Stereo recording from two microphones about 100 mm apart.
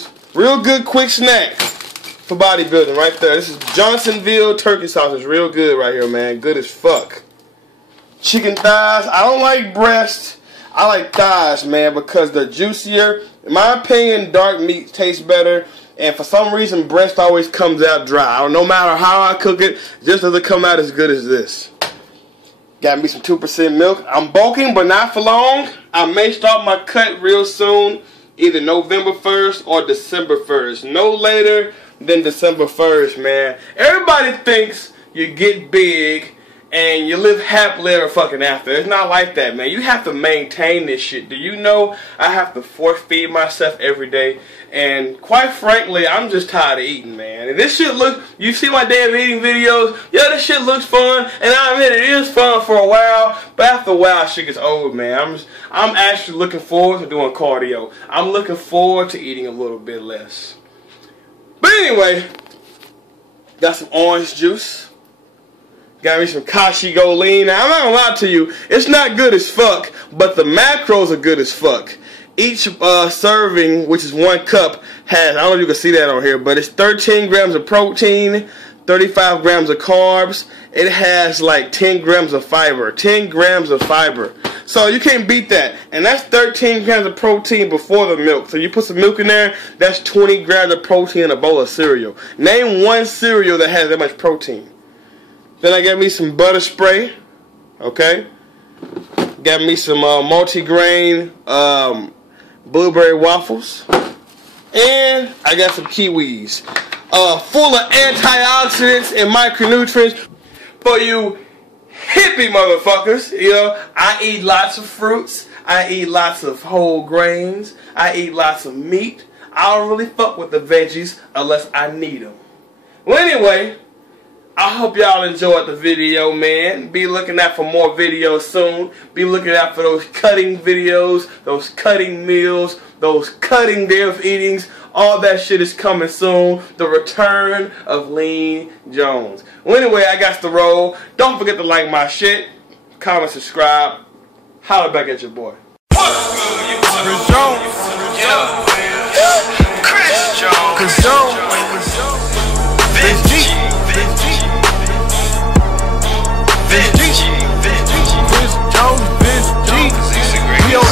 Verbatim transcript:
Real good quick snack for bodybuilding right there. This is Johnsonville turkey sausage. Real good right here, man. Good as fuck. Chicken thighs. I don't like breast. I like thighs, man, because they're juicier. In my opinion, dark meat tastes better. And for some reason, breast always comes out dry. No matter how I cook it, just doesn't come out as good as this. Got me some two percent milk. I'm bulking, but not for long. I may start my cut real soon, either November first or December first. No later than December first, man. Everybody thinks you get big and you live happily ever fucking after. It's not like that, man. You have to maintain this shit. Do you know I have to force feed myself every day? And quite frankly, I'm just tired of eating, man. And this shit looks, you see my damn eating videos, yeah, this shit looks fun, and I admit it is fun for a while, but after a while, shit gets old, man. I'm just, I'm actually looking forward to doing cardio. I'm looking forward to eating a little bit less. But anyway, got some orange juice. Got me some Kashi Go Lean. Now, I'm not gonna lie to you, it's not good as fuck, but the macros are good as fuck. Each uh, serving, which is one cup, has, I don't know if you can see that on here, but it's thirteen grams of protein, thirty-five grams of carbs. It has like ten grams of fiber. ten grams of fiber. So you can't beat that. And that's thirteen grams of protein before the milk. So you put some milk in there, that's twenty grams of protein in a bowl of cereal. Name one cereal that has that much protein. Then I got me some butter spray, okay? Got me some uh, multi-grain um, blueberry waffles. And I got some kiwis. Uh, full of antioxidants and micronutrients for you hippie motherfuckers. You know, I eat lots of fruits. I eat lots of whole grains. I eat lots of meat. I don't really fuck with the veggies unless I need them. Well, anyway, I hope y'all enjoyed the video, man. Be looking out for more videos soon. Be looking out for those cutting videos, those cutting meals, those cutting day of eatings. All that shit is coming soon. The return of Lean Jones. Well, anyway, I got to roll. Don't forget to like my shit, comment, subscribe. Holler back at your boy. Chris Jones. Yeah. Chris Jones. Chris Jones. Vinci. Vinci. Vinci. Chris Jones. Vinci.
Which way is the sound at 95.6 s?
55° right (ahead or behind).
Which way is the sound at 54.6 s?
20° right (ahead or behind).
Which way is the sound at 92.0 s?
30° right (ahead or behind).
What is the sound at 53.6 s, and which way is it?
Speech, centre (ahead or behind).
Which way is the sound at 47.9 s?
20° right (ahead or behind).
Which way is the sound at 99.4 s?
45° right (ahead or behind).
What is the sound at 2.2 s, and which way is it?
Speech, 35° right (ahead or behind).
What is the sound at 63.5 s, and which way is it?
Speech, 35° right (ahead or behind).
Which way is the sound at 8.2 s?
40° right (ahead or behind).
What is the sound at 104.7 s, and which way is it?
Speech, 40° right (ahead or behind).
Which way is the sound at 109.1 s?
45° right (ahead or behind).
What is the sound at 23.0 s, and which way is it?
Speech, 35° right (ahead or behind).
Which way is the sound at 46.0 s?
10° right (ahead or behind).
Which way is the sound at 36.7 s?
15° right (ahead or behind).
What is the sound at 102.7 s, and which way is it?
A man's voice, 25° right (ahead or behind).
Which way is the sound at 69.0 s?
30° right (ahead or behind).